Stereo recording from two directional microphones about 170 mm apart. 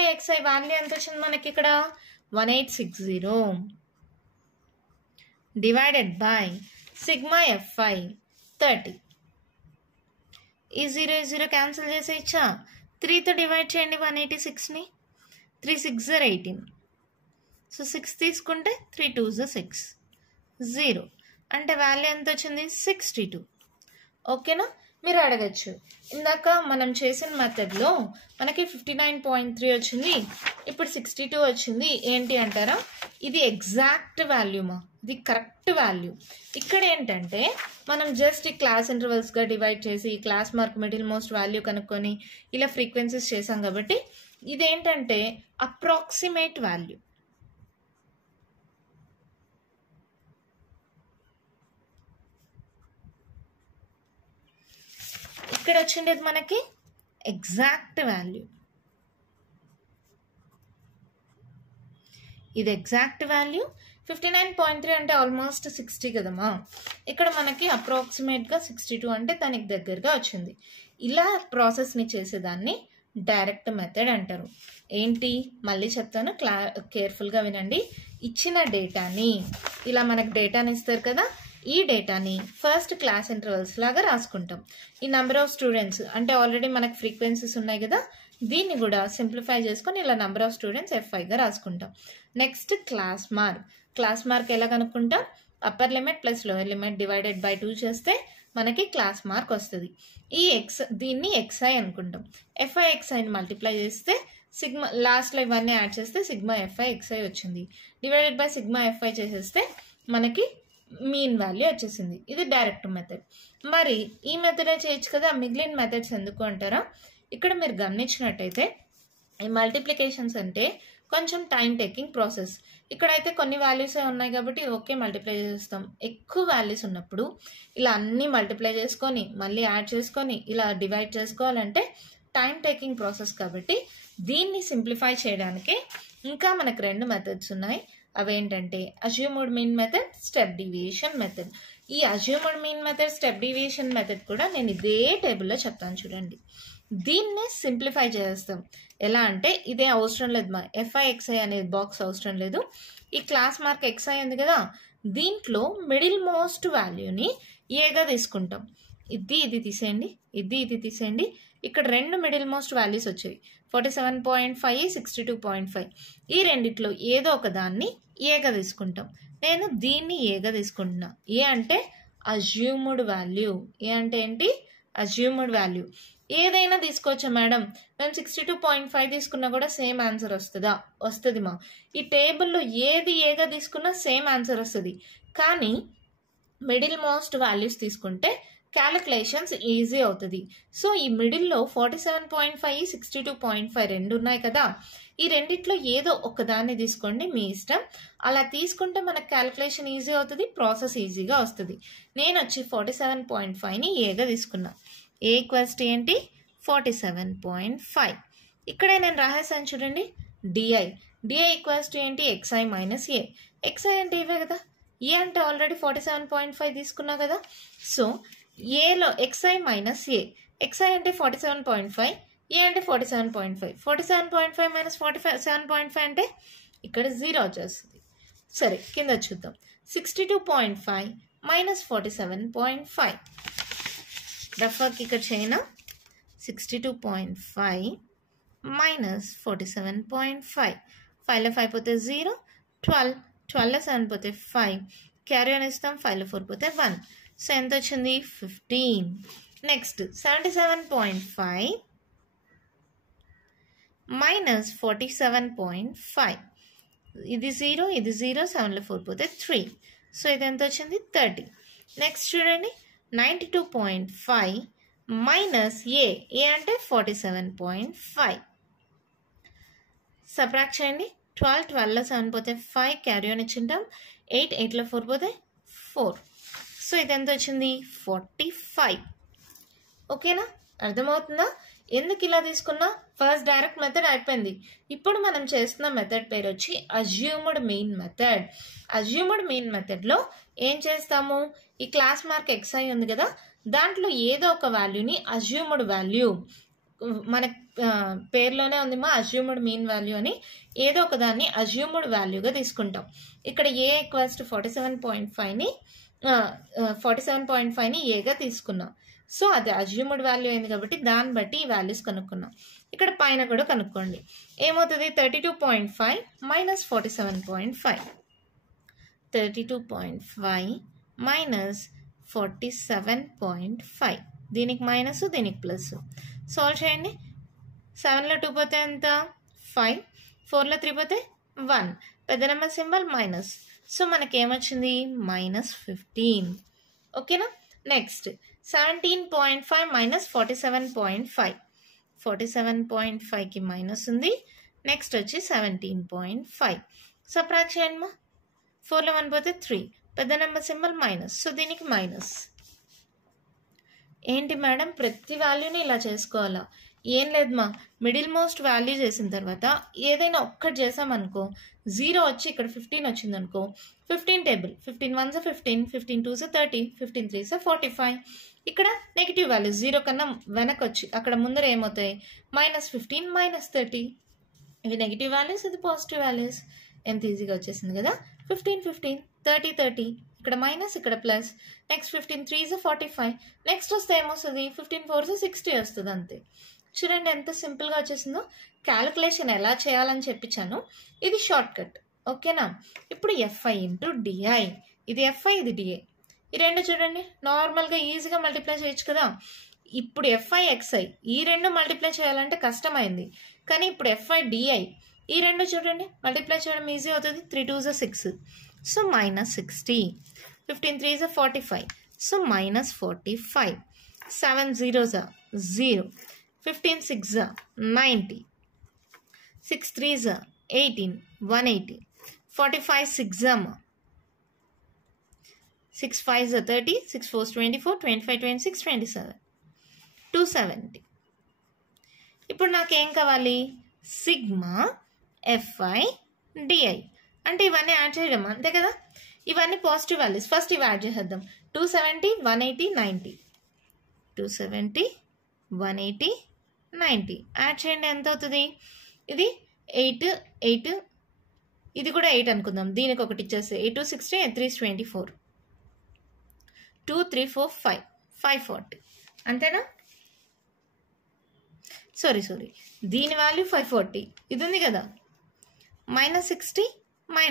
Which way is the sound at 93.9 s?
30° right (ahead or behind).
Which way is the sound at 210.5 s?
30° right (ahead or behind).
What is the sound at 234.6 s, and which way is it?
A woman's voice, 45° right (ahead or behind).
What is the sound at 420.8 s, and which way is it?
A woman's voice, 50° right (ahead or behind).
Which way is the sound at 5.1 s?
50° right (ahead or behind).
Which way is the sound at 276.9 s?
45° right (ahead or behind).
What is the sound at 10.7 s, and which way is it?
A woman's voice, 45° right (ahead or behind).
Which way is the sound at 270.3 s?
40° right (ahead or behind).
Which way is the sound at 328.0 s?
40° right (ahead or behind).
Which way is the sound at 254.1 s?
50° right (ahead or behind).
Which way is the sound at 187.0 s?
30° right (ahead or behind).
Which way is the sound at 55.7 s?
40° right (ahead or behind).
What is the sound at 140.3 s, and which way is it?
A woman's voice, 30° right (ahead or behind).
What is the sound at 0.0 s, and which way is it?
A woman's voice, 30° right (ahead or behind).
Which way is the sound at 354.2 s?
40° right (ahead or behind).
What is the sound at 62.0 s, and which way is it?
Speech, 45° right (ahead or behind).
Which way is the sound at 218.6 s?
35° right (ahead or behind).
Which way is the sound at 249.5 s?
40° right (ahead or behind).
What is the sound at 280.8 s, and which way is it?
A woman's voice, 30° right (ahead or behind).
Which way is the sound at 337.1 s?
30° right (ahead or behind).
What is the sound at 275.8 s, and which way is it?
Writing, 45° right (ahead or behind).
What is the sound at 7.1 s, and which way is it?
A woman's voice, 30° right (ahead or behind).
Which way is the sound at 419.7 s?
45° right (ahead or behind).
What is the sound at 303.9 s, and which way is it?
A woman's voice, 30° right (ahead or behind).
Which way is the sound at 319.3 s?
45° right (ahead or behind).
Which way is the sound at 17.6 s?
55° right (ahead or behind).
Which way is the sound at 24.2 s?
35° right (ahead or behind).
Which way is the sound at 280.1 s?
30° right (ahead or behind).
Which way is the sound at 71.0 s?
30° right (ahead or behind).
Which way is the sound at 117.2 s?
30° right (ahead or behind).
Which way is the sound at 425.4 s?
45° right (ahead or behind).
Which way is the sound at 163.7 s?
35° right (ahead or behind).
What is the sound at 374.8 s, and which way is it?
A woman's voice, 35° right (ahead or behind).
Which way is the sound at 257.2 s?
50° right (ahead or behind).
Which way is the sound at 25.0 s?
20° right (ahead or behind).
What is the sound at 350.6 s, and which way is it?
A woman's voice, 45° right (ahead or behind).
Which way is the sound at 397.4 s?
30° right (ahead or behind).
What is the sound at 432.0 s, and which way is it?
A woman's voice, 45° right (ahead or behind).